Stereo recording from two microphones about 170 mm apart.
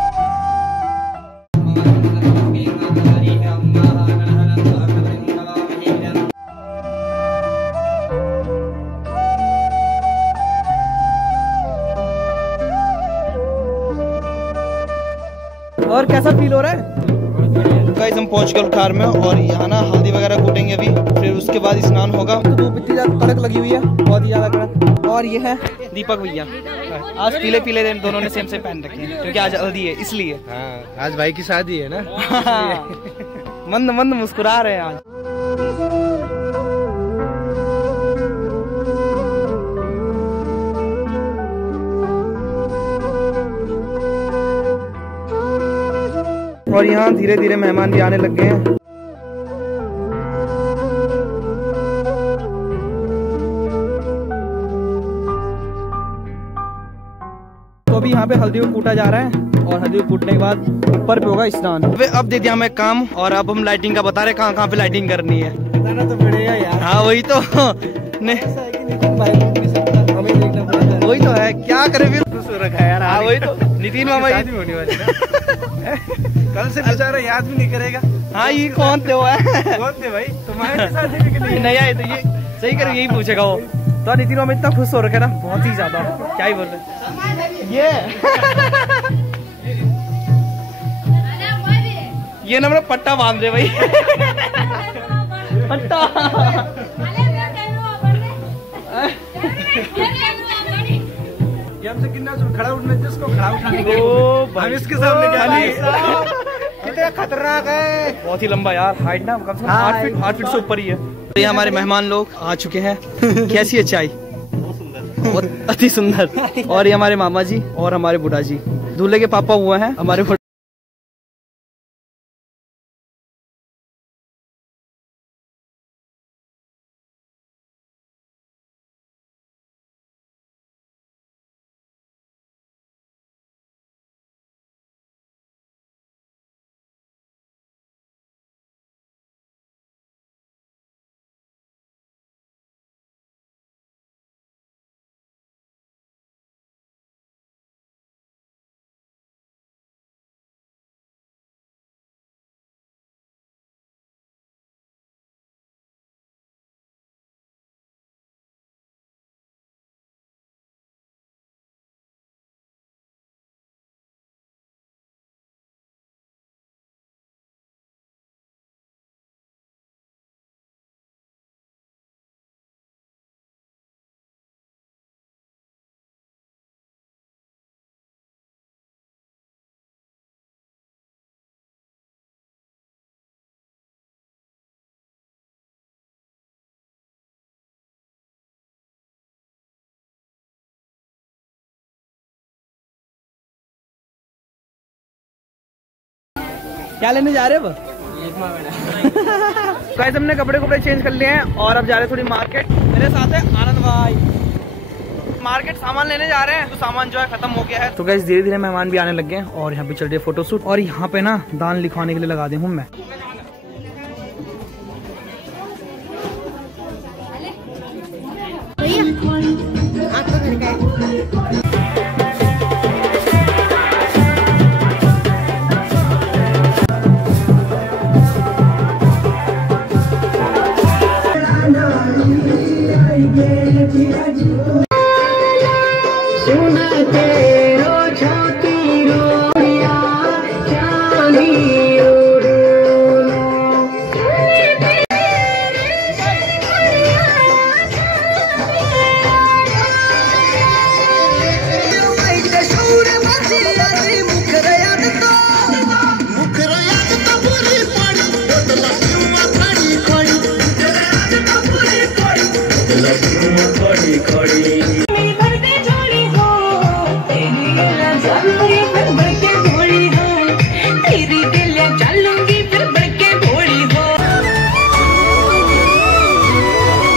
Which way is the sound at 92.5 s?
5° left (ahead or behind).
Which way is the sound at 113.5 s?
5° right (ahead or behind).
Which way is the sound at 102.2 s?
25° right (ahead or behind).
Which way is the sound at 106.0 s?
Centre (ahead or behind).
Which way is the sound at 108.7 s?
10° right (ahead or behind).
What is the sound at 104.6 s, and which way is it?
Speech, 25° right (ahead or behind).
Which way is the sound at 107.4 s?
20° right (ahead or behind).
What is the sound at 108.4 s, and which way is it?
Speech, 10° left (ahead or behind).